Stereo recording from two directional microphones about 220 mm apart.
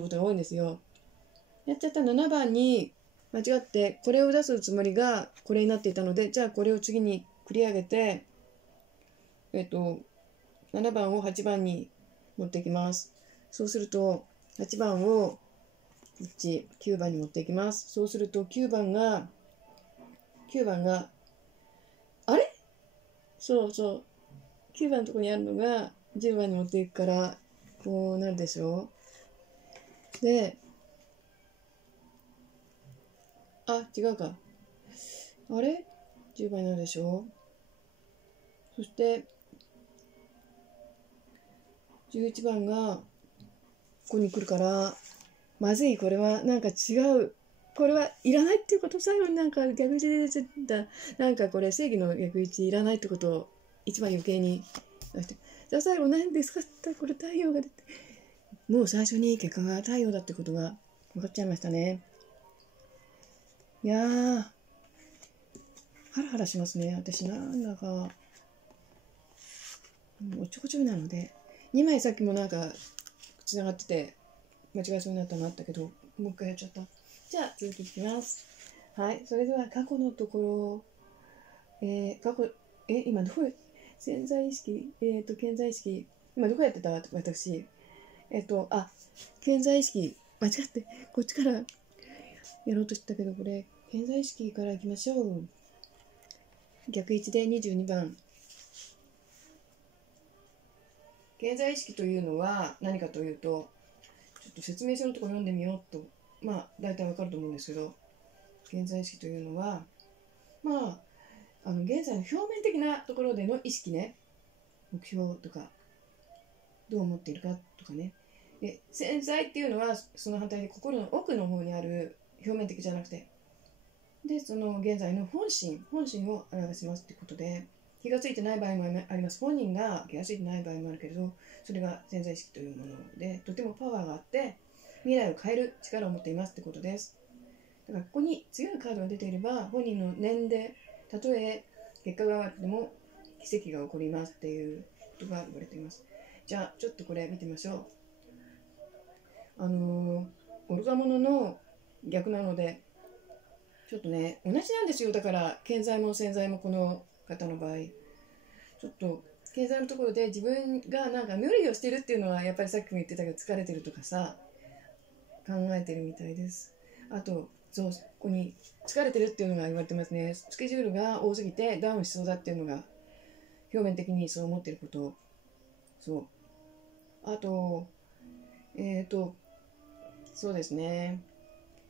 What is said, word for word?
ことが多いんですよ。やっちゃったななばんに間違ってこれを出すつもりがこれになっていたので、じゃあこれを次に繰り上げて、えっと、ななばんをはちばんに持っていきます。そうすると、はちばんをいち、きゅうばんに持っていきます。そうするときゅうばんが、きゅうばんが、あれそうそう。きゅうばんのところにあるのがじゅうばんに持っていくから、こうなるでしょ。で、あ、違うか。あれ ?じゅうばんになるでしょ。そして、じゅういちばんがここに来るから、まずい、これはなんか違う。これはいらないっていうこと、最後になんか逆位置で出ちゃった。なんかこれ正義の逆位置いらないってことを一番余計に。じゃあ最後何ですかって、これ太陽が出て。もう最初に結果が太陽だってことが分かっちゃいましたね。いやー、ハラハラしますね。私なんだか、おっちょこちょいなので。にまいさっきもなんかつながってて間違いそうになったのあったけど、もう一回やっちゃった。じゃあ続きいきます。はい、それでは過去のところ、えー、過去、え、今どこ、潜在意識、えっと、潜在意識、今どこやってた私。えっと、あ、潜在意識、間違って、こっちからやろうとしてたけど、これ、潜在意識からいきましょう。逆位置でにじゅうにばん。潜在意識というのは何かというと、ちょっと説明書のところ読んでみようと、まあ大体わかると思うんですけど、潜在意識というのは、まあ、あの現在の表面的なところでの意識ね、目標とか、どう思っているかとかね。で、潜在っていうのはその反対で心の奥の方にある表面的じゃなくて、で、その現在の本心、本心を表しますということで、気がついてない場合もあります。本人が気がついてない場合もあるけれど、それが潜在意識というもので、とてもパワーがあって、未来を変える力を持っていますということです。だからここに強いカードが出ていれば、本人の念で、たとえ結果が悪くても奇跡が起こりますっていうことが言われています。じゃあ、ちょっとこれ見てみましょう。あのー、愚か者の逆なので、ちょっとね、同じなんですよ。だから、顕在も潜在もこの方の場合、ちょっと経済のところで自分がなんか無理をしてるっていうのはやっぱりさっきも言ってたけど疲れてるとかさ考えてるみたいです。あとそうここに疲れてるっていうのが言われてますね。スケジュールが多すぎてダウンしそうだっていうのが表面的にそう思ってること。そうあとえっとそうですね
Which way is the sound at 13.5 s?
15° right (ahead or behind).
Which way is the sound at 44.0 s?
20° right (ahead or behind).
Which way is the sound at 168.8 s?
25° right (ahead or behind).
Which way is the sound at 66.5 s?
10° left (ahead or behind).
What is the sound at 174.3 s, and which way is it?
Speech, 25° right (ahead or behind).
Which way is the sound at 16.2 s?
15° right (ahead or behind).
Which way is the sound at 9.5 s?
25° right (ahead or behind).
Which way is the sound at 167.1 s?
30° right (ahead or behind).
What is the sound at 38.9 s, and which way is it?
Speech, 25° right (ahead or behind).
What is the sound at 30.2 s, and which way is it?
Speech, 15° right (ahead or behind).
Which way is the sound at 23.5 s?
25° right (ahead or behind).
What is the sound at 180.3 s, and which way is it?
Speech, 30° right (ahead or behind).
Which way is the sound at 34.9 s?
20° right (ahead or behind).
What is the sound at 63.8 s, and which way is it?
Speech, 5° right (ahead or behind).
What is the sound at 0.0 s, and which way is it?
Speech, 25° right (ahead or behind).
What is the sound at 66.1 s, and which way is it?
Speech, 10° right (ahead or behind).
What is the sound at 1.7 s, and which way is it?
Speech, 25° right (ahead or behind).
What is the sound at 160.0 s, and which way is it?
Speech, 30° right (ahead or behind).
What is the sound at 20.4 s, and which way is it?
Speech, 25° right (ahead or behind).